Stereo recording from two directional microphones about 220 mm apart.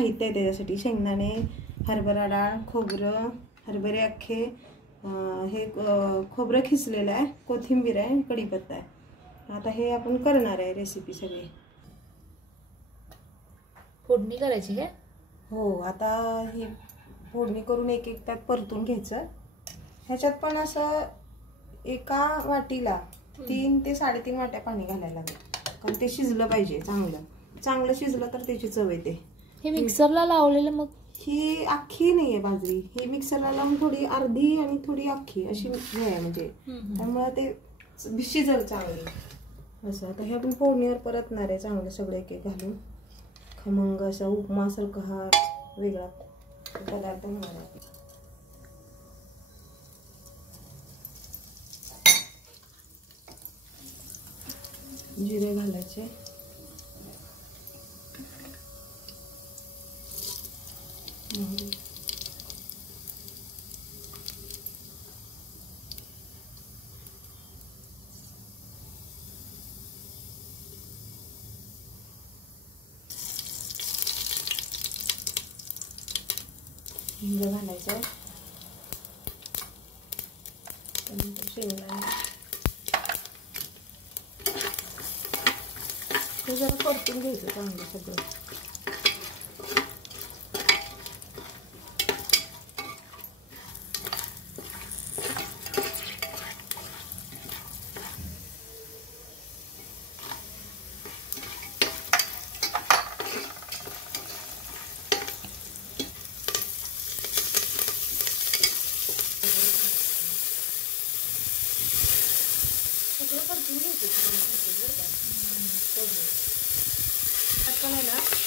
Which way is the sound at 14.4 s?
15° right (ahead or behind).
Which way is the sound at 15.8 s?
25° left (ahead or behind).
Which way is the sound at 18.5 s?
35° left (ahead or behind).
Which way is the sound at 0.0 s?
30° left (ahead or behind).